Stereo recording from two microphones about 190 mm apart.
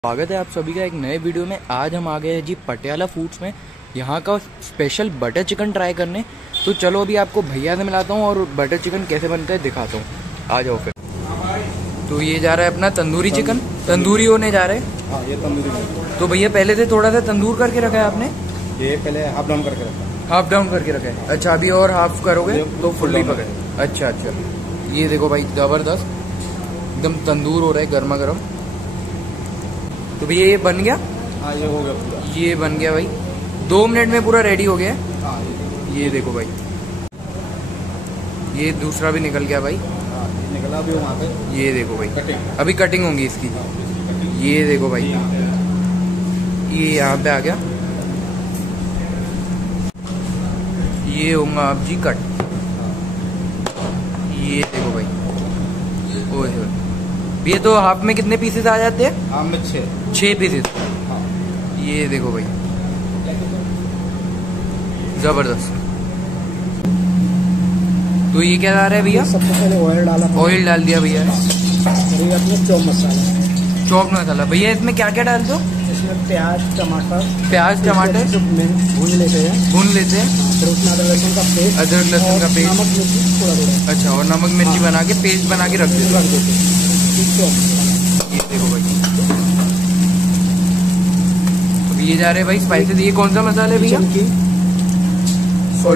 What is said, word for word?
स्वागत है आप सभी का एक नए वीडियो में। आज हम आ गए हैं जी पटियाला फूड्स में, यहाँ का स्पेशल बटर चिकन ट्राई करने। तो चलो अभी आपको भैया से मिलाता हूँ और बटर चिकन कैसे बनता है दिखाता हूँ। आ जाओ फिर। तो ये जा रहा है अपना तंदूरी चिकन, तंदूरी होने जा रहे हैं। हाँ, ये तंदूरी। तो भैया पहले से थोड़ा सा तंदूर करके रखा है आपने? ये पहले हाफ डाउन करके रखा है। हाफ डाउन करके रखा है। अच्छा, अभी और हाफ करोगे तो फुल्ली पकड़े। अच्छा अच्छा, ये देखो भाई जबरदस्त एकदम तंदूर हो रहा है गर्मा गर्म। तो भैया ये बन गया? हाँ, ये हो गया पूरा। ये बन गया भाई, दो मिनट में पूरा रेडी हो गया। हाँ, ये देखो भाई, ये दूसरा भी निकल गया भाई। हाँ, ये निकला अभी वहाँ पे। ये देखो भाई कटिंग, अभी कटिंग होंगी इसकी। ये देखो भाई, ये यहाँ पे आ गया। ये होगा आप जी कट। ये देखो भाई, ओए ये तो हाफ में कितने पीसेस आ जाते हैं? हाफ में छः छः पीसेस। हाँ। ये देखो भाई जबरदस्त। तो ये क्या आ रहा है भैया? सबसे पहले ऑयल डाला, ऑयल डाल दिया भैया ने। चॉप मसाला, चॉप मसाला भैया इसमें क्या क्या डालते हो? इसमें प्याज टमाटर, प्याज टमाटर भून लेते हैं भून लेते हैं फिर उसमें अदरक लहसुन का पेस्ट, अदरक लहसुन का पेस्ट, नमक मिर्ची थोड़ा थोड़ा। अच्छा, और नमक मिर्ची बना के पेस्ट बना के रख देते रख देते ये देखो भाई। तो ये जा रहे हैं भाई स्पाइसेस। ये कौन सा मसाला है भैया?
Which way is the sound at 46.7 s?
10° left (ahead or behind).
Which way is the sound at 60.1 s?
5° left (ahead or behind).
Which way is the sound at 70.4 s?
Centre (ahead or behind).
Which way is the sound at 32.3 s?
Centre (ahead or behind).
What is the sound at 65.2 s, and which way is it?
A man's voice, 5° left (ahead or behind).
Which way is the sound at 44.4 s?
5° left (ahead or behind).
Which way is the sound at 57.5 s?
Centre (ahead or behind).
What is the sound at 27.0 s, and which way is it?
Speech, 25° right (ahead or behind).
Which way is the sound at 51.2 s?
5° left (ahead or behind).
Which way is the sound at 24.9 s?
15° right (ahead or behind).